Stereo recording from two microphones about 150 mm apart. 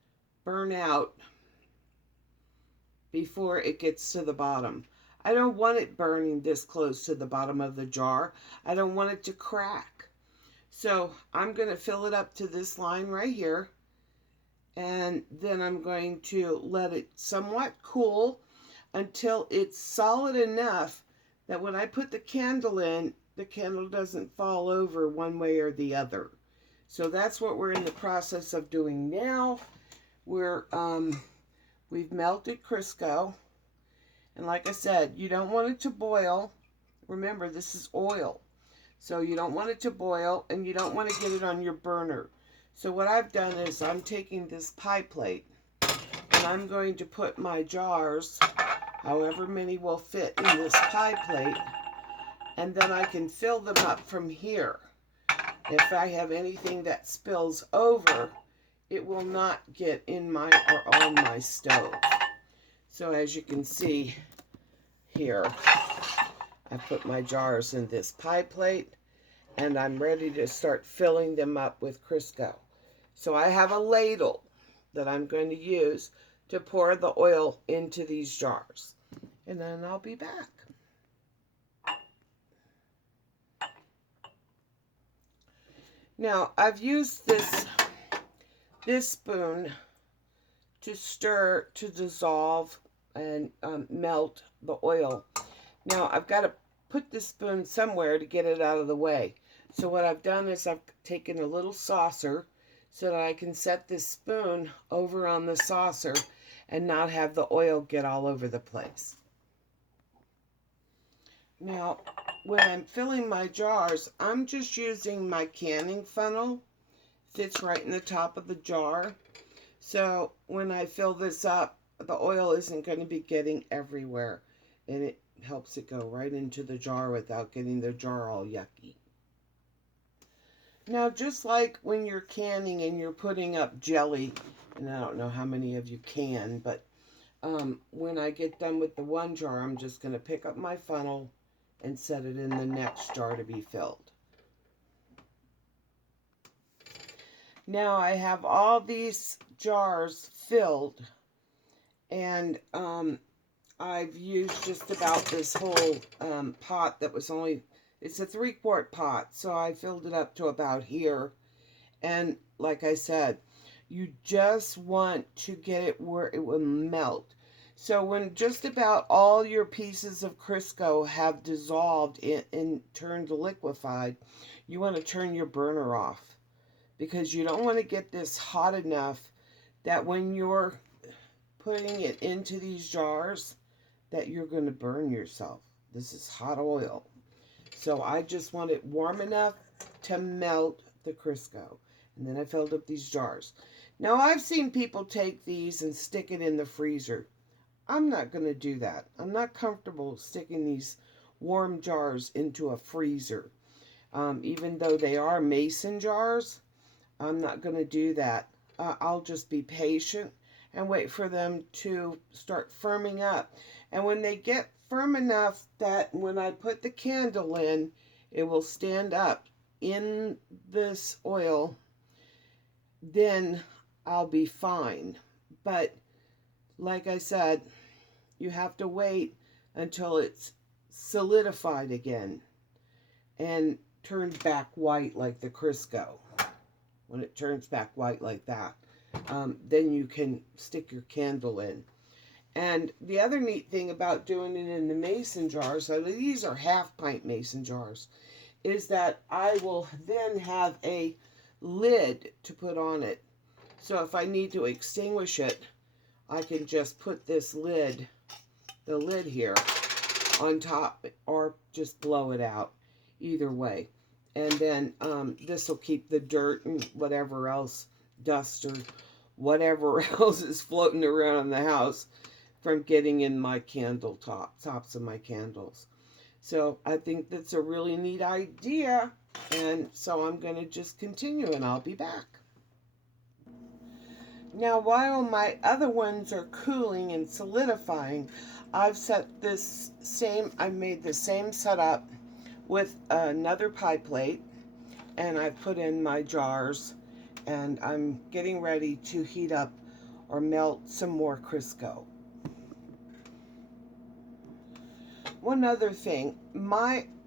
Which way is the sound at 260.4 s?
40° right (ahead or behind).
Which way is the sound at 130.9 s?
30° right (ahead or behind).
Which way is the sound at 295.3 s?
30° right (ahead or behind).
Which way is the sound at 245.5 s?
35° right (ahead or behind).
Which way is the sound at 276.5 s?
35° right (ahead or behind).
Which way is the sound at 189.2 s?
35° right (ahead or behind).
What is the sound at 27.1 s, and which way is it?
Speech, 35° right (ahead or behind).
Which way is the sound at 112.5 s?
30° right (ahead or behind).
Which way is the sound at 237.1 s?
40° right (ahead or behind).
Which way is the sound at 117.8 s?
35° right (ahead or behind).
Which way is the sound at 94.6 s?
40° right (ahead or behind).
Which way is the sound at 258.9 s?
40° right (ahead or behind).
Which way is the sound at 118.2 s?
35° right (ahead or behind).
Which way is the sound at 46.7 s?
30° right (ahead or behind).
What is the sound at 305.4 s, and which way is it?
Speech, 25° right (ahead or behind).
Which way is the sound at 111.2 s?
30° right (ahead or behind).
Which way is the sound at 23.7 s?
35° right (ahead or behind).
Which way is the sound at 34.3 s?
25° right (ahead or behind).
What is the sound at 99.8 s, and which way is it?
Speech, 55° right (ahead or behind).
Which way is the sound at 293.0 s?
30° right (ahead or behind).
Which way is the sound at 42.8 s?
40° right (ahead or behind).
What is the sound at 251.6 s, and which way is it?
Speech, 35° right (ahead or behind).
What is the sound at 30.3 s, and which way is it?
Speech, 25° right (ahead or behind).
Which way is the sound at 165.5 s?
35° right (ahead or behind).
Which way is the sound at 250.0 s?
20° right (ahead or behind).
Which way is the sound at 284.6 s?
25° right (ahead or behind).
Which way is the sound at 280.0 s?
35° right (ahead or behind).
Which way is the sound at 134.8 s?
30° right (ahead or behind).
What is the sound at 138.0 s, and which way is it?
Speech, 35° right (ahead or behind).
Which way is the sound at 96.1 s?
40° right (ahead or behind).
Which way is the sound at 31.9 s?
25° right (ahead or behind).